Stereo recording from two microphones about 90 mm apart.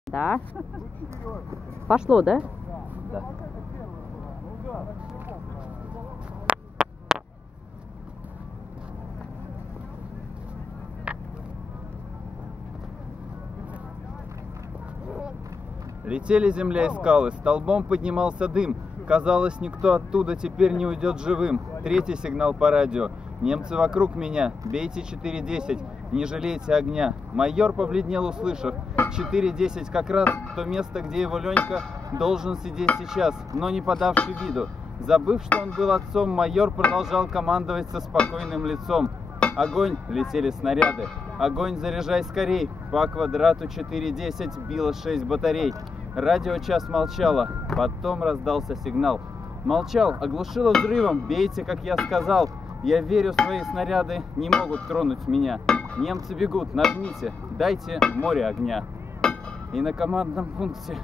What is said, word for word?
Да? Пошло, да? Да. Летели земля и скалы, столбом поднимался дым. Казалось, никто оттуда теперь не уйдет живым. Третий сигнал по радио. Немцы вокруг меня. Бейте четыре десять. Не жалейте огня. Майор побледнел, услышав. четыре десять как раз то место, где его Ленька должен сидеть сейчас, но не подавший виду. Забыв, что он был отцом, майор продолжал командовать со спокойным лицом. Огонь! Летели снаряды. Огонь, заряжай скорей. По квадрату четыре десять било шесть батарей. Радио час молчало. Потом раздался сигнал. Молчал, оглушило взрывом. Бейте, как я сказал. Я верю, свои снаряды не могут тронуть меня. Немцы бегут, нажмите. Дайте море огня. И на командном пункте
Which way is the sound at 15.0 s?
10° right (ahead or behind).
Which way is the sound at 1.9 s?
10° right (ahead or behind).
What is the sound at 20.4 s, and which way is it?
Speech, 10° right (ahead or behind).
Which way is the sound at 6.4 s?
10° right (ahead or behind).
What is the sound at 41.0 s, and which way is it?
Speech, 5° right (ahead or behind).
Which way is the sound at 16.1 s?
10° right (ahead or behind).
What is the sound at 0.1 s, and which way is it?
Speech, 25° left (ahead or behind).